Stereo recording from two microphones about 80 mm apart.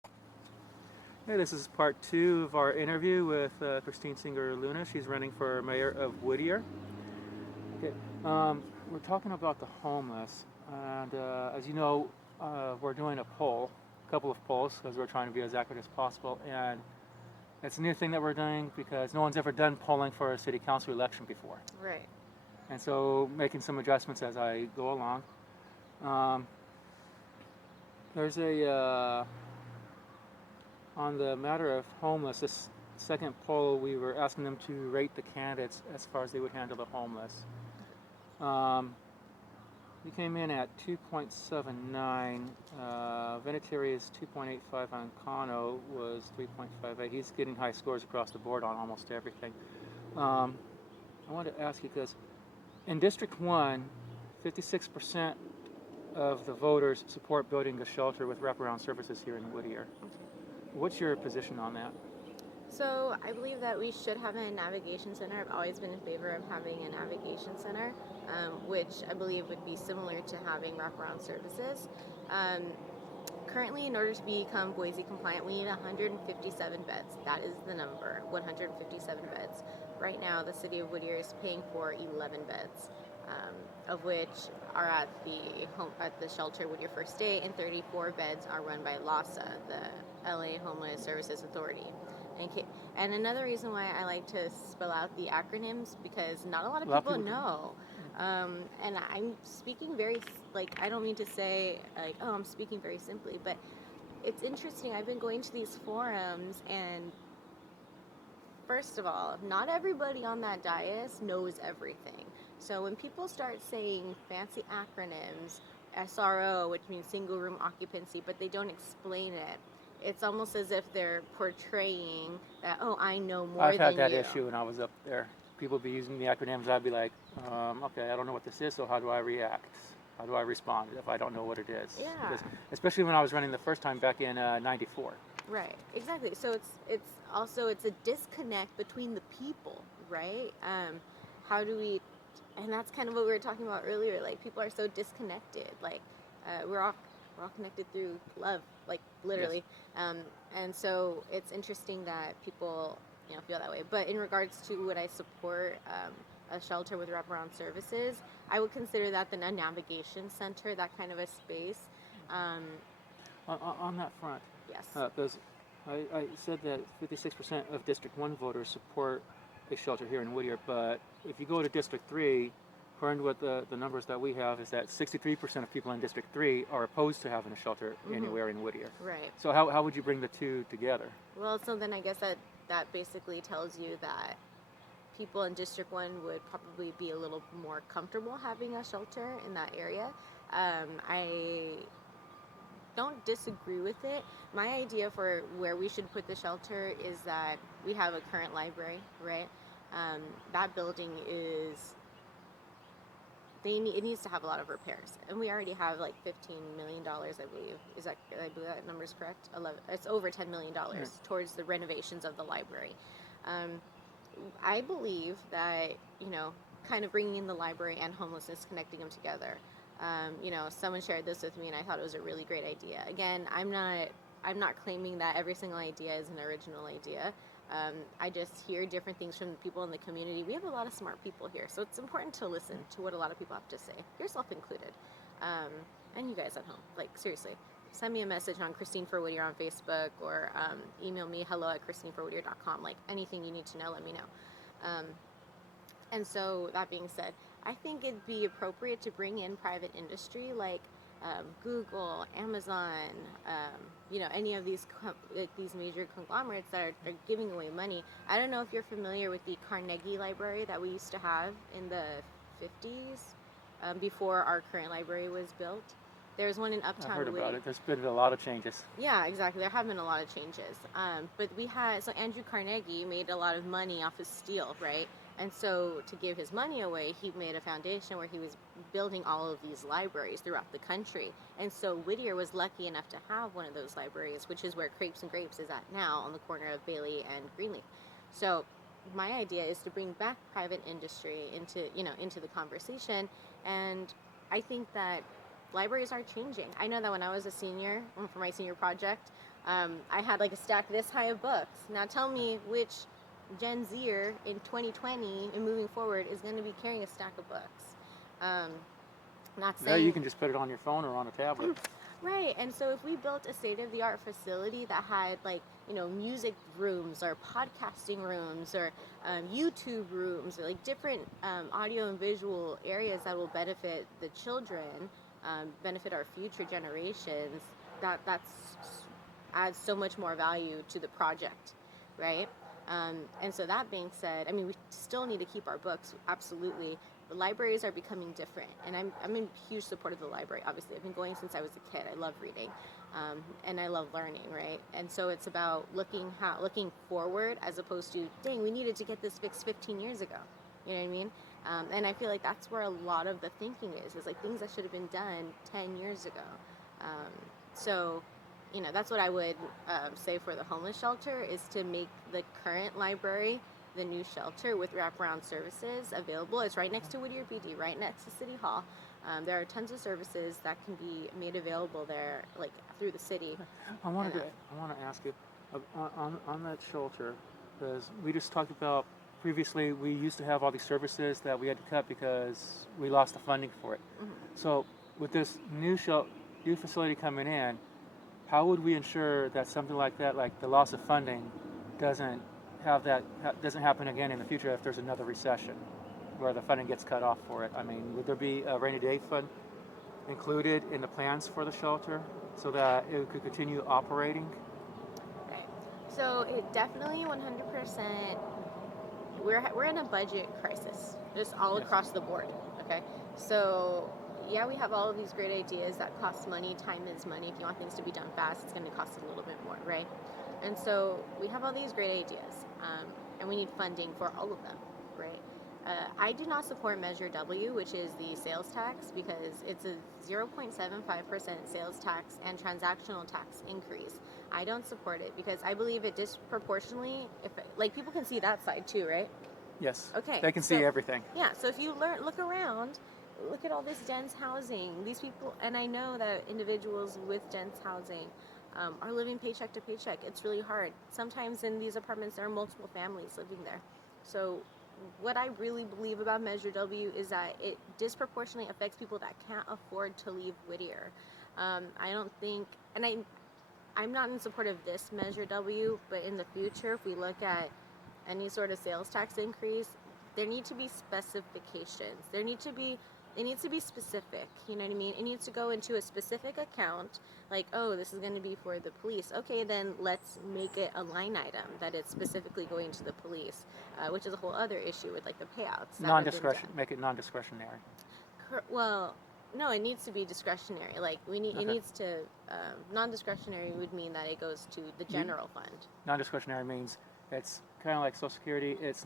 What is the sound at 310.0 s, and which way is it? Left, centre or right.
Speech, left.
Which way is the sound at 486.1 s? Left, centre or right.
Left.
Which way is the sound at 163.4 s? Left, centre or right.
Left.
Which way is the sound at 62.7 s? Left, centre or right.
Right.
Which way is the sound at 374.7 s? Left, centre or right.
Left.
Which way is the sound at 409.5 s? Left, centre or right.
Right.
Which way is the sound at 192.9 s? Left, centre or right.
Right.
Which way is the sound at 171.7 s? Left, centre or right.
Left.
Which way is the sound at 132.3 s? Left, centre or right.
Left.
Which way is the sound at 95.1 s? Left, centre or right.
Right.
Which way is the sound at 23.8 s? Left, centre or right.
Left.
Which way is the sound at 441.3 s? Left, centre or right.
Right.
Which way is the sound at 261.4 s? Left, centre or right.
Right.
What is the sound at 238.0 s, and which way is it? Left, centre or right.
Speech, right.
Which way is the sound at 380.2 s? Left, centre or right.
Left.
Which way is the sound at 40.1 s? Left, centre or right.
Left.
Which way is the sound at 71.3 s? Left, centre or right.
Right.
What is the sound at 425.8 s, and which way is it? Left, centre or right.
A woman's voice, right.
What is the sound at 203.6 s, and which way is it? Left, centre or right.
Speech, right.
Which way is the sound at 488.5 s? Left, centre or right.
Right.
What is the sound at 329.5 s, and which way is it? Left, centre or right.
Speech, right.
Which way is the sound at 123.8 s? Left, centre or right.
Left.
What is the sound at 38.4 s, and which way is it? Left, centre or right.
Speech, left.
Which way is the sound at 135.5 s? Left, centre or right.
Right.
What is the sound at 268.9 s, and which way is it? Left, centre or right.
Speech, right.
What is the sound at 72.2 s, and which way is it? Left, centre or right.
Speech, right.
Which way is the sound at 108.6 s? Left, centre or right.
Right.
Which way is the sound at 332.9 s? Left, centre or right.
Right.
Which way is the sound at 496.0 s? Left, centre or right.
Left.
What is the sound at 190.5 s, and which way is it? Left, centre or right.
Speech, right.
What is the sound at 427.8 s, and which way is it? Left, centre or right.
Speech, right.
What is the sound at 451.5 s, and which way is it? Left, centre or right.
Speech, right.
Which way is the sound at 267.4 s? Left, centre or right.
Left.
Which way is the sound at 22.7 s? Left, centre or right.
Left.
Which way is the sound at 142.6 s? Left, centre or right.
Right.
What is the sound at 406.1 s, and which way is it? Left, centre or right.
A woman's voice, right.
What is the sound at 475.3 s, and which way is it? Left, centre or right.
Speech, right.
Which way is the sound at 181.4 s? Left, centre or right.
Right.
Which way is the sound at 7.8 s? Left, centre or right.
Left.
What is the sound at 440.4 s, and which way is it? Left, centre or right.
A woman's voice, left.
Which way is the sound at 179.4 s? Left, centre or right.
Left.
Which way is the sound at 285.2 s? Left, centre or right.
Right.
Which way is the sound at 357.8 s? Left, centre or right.
Right.